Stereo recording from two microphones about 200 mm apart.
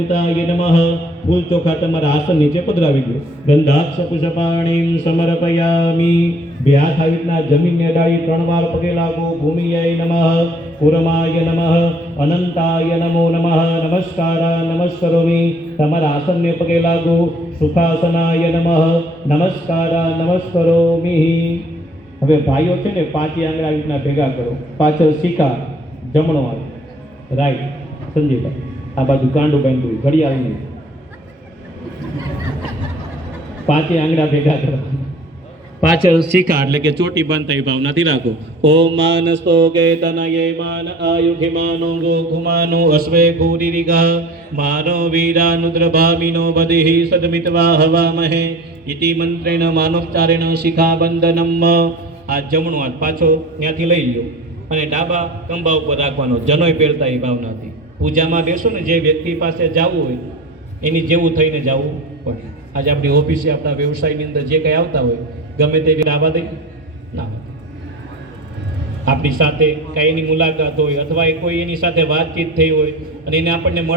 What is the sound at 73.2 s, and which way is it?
A man's voice, 50° right (ahead or behind).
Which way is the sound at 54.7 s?
40° right (ahead or behind).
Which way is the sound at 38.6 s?
60° right (ahead or behind).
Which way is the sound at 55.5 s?
40° right (ahead or behind).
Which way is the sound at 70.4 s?
50° right (ahead or behind).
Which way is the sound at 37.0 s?
60° right (ahead or behind).